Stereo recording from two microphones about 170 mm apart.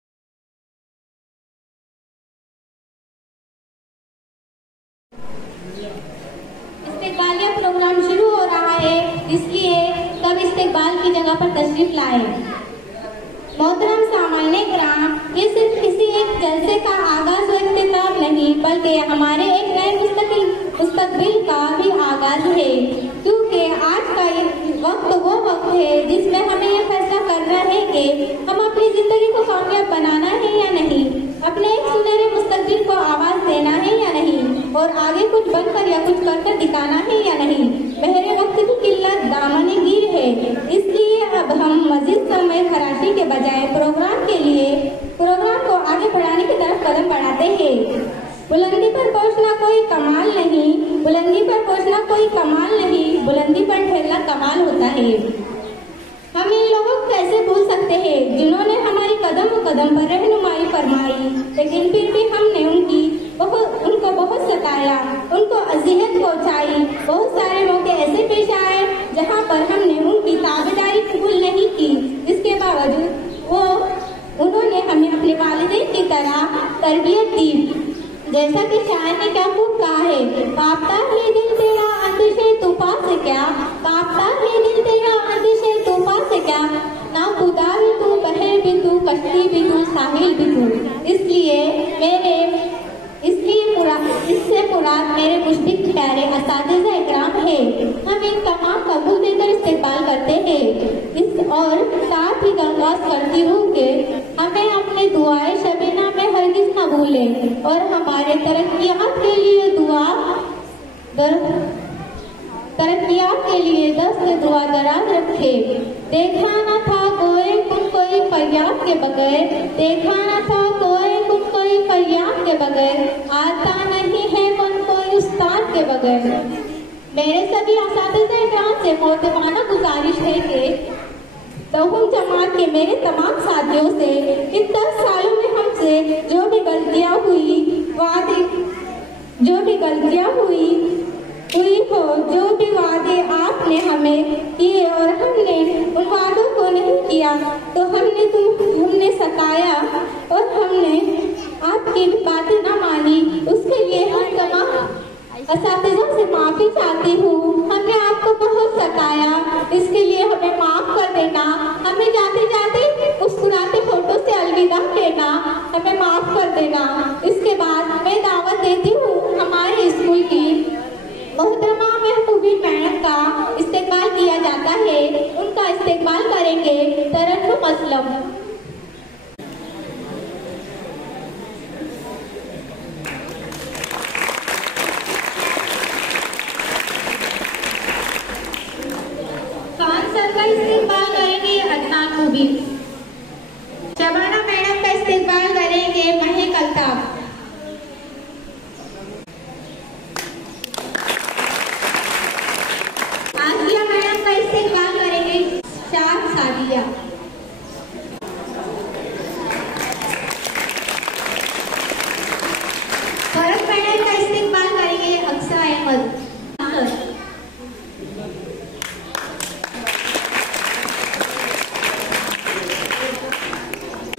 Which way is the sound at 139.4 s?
30° left (ahead or behind).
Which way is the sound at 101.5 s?
30° left (ahead or behind).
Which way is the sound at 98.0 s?
30° left (ahead or behind).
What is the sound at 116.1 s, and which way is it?
Singing, 35° left (ahead or behind).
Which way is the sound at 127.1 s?
30° left (ahead or behind).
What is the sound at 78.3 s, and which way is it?
Speech, 30° left (ahead or behind).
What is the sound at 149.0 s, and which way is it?
A woman's voice, 30° left (ahead or behind).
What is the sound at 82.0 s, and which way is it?
Music, 30° left (ahead or behind).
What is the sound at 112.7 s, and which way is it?
A woman's voice, 30° left (ahead or behind).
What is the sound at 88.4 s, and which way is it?
Music, 30° left (ahead or behind).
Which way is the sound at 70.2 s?
30° left (ahead or behind).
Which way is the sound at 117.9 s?
30° left (ahead or behind).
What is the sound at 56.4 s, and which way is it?
A woman's voice, 30° left (ahead or behind).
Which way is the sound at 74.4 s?
35° left (ahead or behind).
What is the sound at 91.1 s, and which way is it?
Child singing, 30° left (ahead or behind).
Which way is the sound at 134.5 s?
30° left (ahead or behind).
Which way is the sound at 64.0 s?
30° left (ahead or behind).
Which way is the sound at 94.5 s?
30° left (ahead or behind).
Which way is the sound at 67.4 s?
30° left (ahead or behind).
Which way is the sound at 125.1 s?
30° left (ahead or behind).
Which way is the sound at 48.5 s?
35° left (ahead or behind).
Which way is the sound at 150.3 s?
30° left (ahead or behind).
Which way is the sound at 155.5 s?
30° left (ahead or behind).